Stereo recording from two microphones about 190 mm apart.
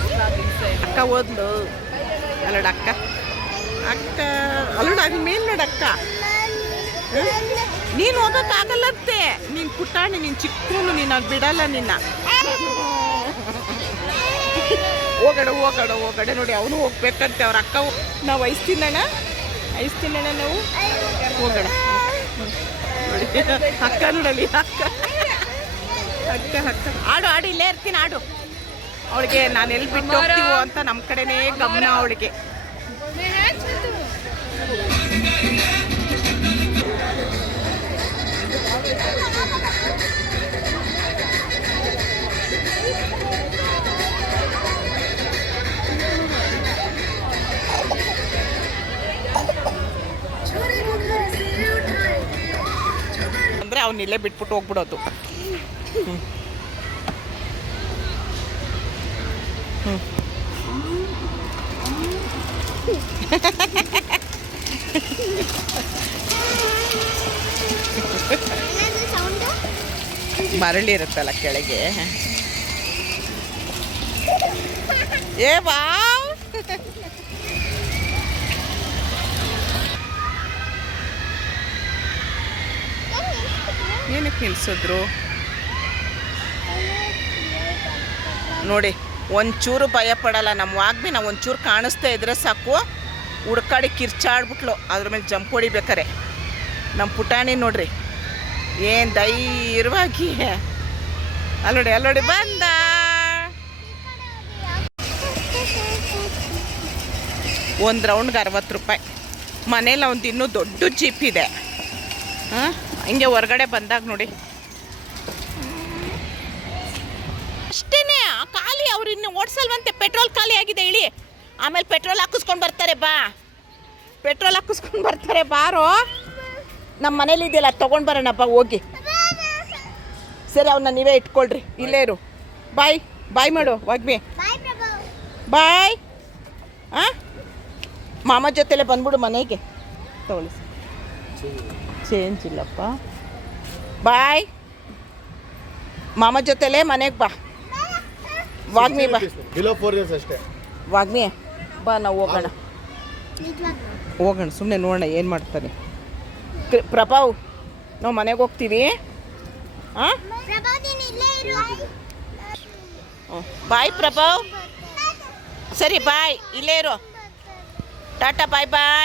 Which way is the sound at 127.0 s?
5° left (ahead or behind).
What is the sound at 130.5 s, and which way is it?
Speech, 15° right (ahead or behind).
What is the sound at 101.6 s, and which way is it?
Speech, 10° right (ahead or behind).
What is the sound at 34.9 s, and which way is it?
Music, 55° left (ahead or behind).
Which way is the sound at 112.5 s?
Centre (ahead or behind).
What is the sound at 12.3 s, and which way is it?
Speech, 5° left (ahead or behind).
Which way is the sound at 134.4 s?
55° left (ahead or behind).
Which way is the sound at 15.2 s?
5° right (ahead or behind).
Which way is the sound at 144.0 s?
5° right (ahead or behind).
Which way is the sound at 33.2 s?
50° left (ahead or behind).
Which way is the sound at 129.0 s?
5° right (ahead or behind).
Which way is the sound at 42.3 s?
50° right (ahead or behind).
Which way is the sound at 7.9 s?
5° right (ahead or behind).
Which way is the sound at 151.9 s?
30° left (ahead or behind).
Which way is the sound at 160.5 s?
55° left (ahead or behind).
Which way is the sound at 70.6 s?
5° right (ahead or behind).